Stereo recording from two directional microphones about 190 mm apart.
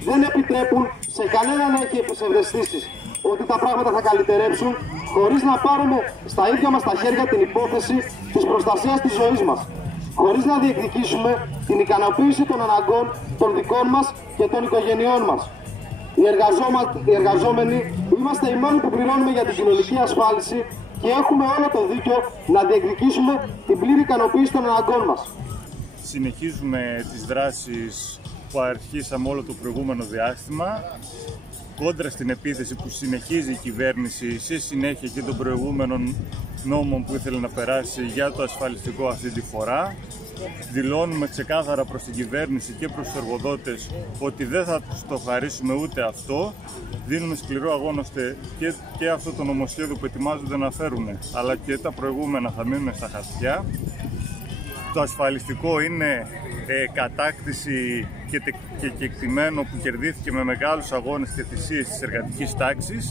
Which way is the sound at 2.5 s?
20° left (ahead or behind).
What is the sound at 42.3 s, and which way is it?
Speech, 5° right (ahead or behind).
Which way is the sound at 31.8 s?
5° right (ahead or behind).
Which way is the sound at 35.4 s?
20° right (ahead or behind).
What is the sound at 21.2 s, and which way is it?
Speech, 25° left (ahead or behind).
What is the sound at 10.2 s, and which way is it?
A man's voice, 15° left (ahead or behind).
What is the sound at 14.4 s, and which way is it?
A man's voice, centre (ahead or behind).